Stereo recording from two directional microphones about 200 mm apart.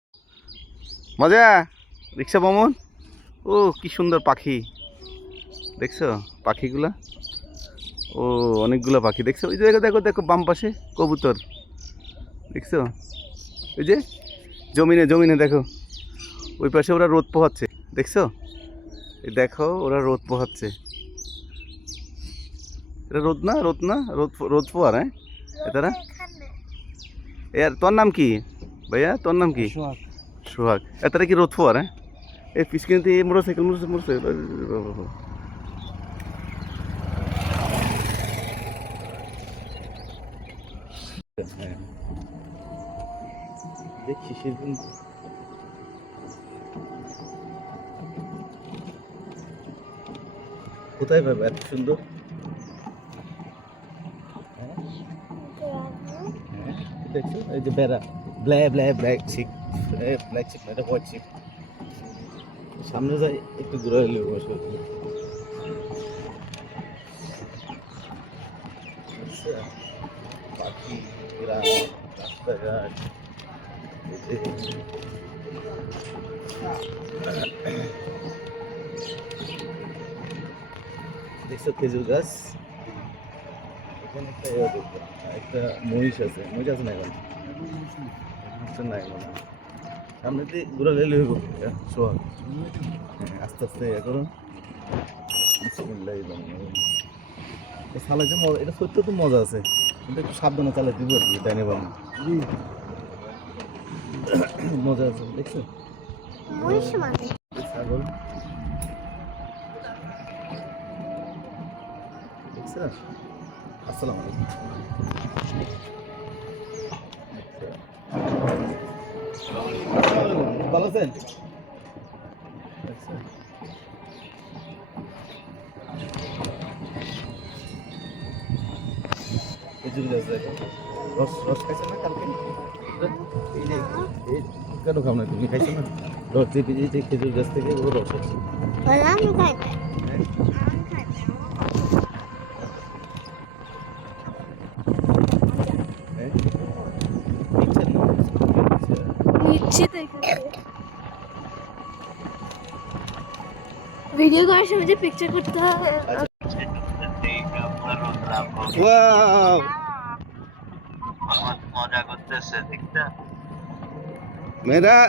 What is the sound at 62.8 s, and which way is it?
Speech, 40° right (ahead or behind).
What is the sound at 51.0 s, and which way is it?
Speech, 70° right (ahead or behind).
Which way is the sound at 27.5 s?
Centre (ahead or behind).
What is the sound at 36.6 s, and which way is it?
Vehicle, 15° left (ahead or behind).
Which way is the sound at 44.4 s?
40° right (ahead or behind).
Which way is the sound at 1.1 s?
5° right (ahead or behind).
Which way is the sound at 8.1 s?
Centre (ahead or behind).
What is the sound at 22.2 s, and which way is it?
Bird, centre (ahead or behind).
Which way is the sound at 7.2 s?
60° right (ahead or behind).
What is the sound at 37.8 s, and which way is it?
Vehicle, 45° right (ahead or behind).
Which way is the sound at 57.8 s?
50° right (ahead or behind).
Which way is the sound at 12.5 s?
5° right (ahead or behind).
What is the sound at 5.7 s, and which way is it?
Speech, centre (ahead or behind).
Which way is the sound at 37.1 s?
Centre (ahead or behind).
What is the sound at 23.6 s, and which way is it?
Speech, centre (ahead or behind).